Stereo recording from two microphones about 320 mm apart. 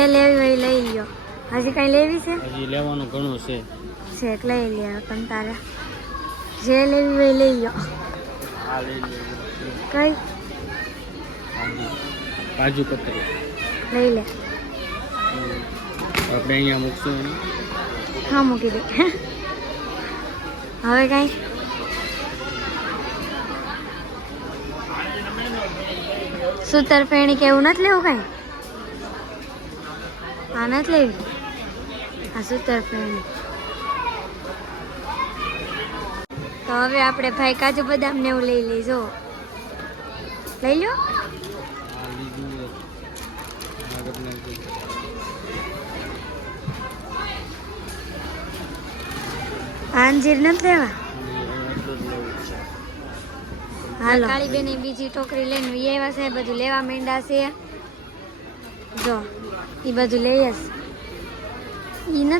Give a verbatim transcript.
લેવી લઈ લ્યો. હજી કઈ લેવી છે? હજી લેવાનું ઘણું છે. છેક લઈ લ્યો તમ તારે. જે લેવી હોય લઈ લ્યો. આ લઈ લ્યો. કઈ? કાજુ કતરી લઈ લે. આપણે અહીંયા મૂકશું એને. હા મૂકી દે. હવે કઈ? સૂતર ફેણી કે એવું નથી લેવું કઈ? આ નથી લેવી. આ સૂતર ફેણી. તો હવે આપણે ભાઈ કાજુ બદામ ને એવું લઈ લઈ. જો લઈ લો. અંજીર નથી લેવા. હાલો કાળી બેન બીજી ટોકરી લઈને આવ્યા છે. બધું લેવા માંડ્યા છે. જો એ બધું લઈ હશે. એ નથી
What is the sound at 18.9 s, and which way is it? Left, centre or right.
A woman's voice, centre.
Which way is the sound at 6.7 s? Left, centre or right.
Centre.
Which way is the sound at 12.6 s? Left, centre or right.
Left.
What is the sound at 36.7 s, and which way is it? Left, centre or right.
A woman's voice, centre.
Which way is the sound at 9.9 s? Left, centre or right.
Centre.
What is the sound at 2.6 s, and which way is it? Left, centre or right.
Speech, centre.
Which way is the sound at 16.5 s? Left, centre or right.
Left.